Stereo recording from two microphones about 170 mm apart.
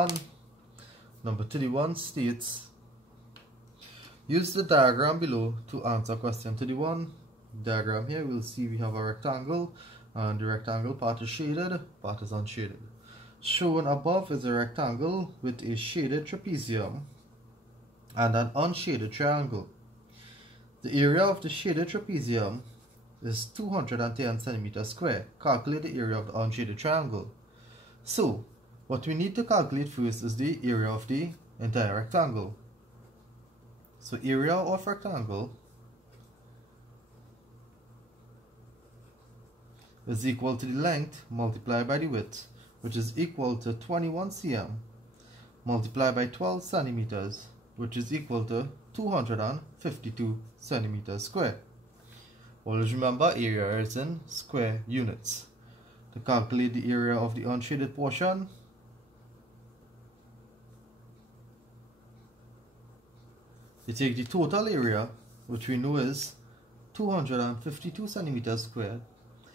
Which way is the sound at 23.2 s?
30° right (ahead or behind).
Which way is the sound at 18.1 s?
30° right (ahead or behind).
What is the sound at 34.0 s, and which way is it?
Speech, 45° right (ahead or behind).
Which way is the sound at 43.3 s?
40° right (ahead or behind).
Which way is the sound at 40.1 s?
45° right (ahead or behind).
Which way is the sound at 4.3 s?
35° right (ahead or behind).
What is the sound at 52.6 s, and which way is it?
Speech, 45° right (ahead or behind).